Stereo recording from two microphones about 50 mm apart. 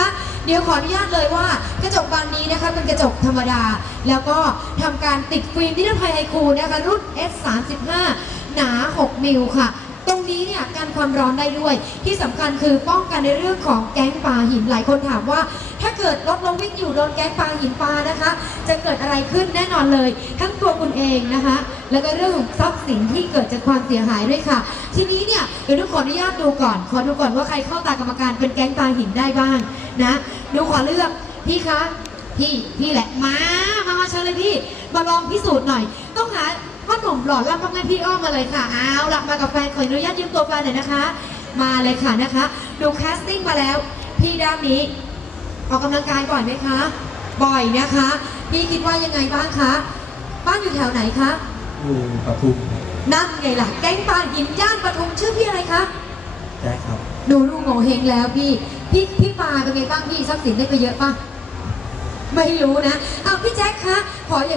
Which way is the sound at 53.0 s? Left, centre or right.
Left.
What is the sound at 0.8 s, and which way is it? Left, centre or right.
A woman's voice, left.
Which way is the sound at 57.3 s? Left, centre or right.
Left.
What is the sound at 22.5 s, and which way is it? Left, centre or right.
A woman's voice, left.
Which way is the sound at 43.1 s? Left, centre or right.
Left.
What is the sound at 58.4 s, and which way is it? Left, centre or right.
A woman's voice, left.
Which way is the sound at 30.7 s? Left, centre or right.
Left.